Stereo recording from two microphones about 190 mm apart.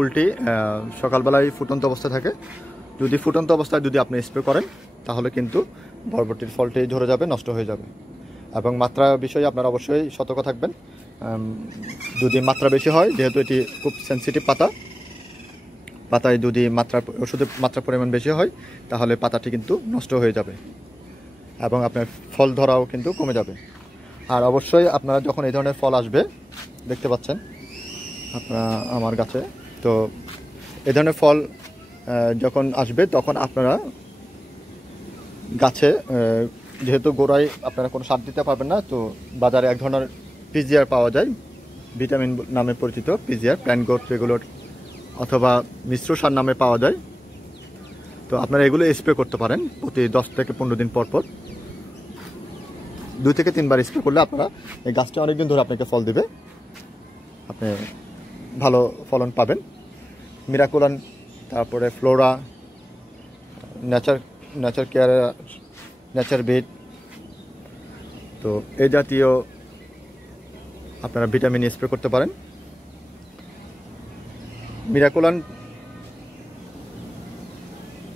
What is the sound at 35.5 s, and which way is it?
Speech, 5° left (ahead or behind).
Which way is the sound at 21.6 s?
Centre (ahead or behind).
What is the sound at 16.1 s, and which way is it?
A man's voice, 5° left (ahead or behind).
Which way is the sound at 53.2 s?
15° left (ahead or behind).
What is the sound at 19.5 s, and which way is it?
Speech, 5° left (ahead or behind).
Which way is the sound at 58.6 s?
10° left (ahead or behind).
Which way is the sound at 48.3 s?
5° left (ahead or behind).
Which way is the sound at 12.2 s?
Centre (ahead or behind).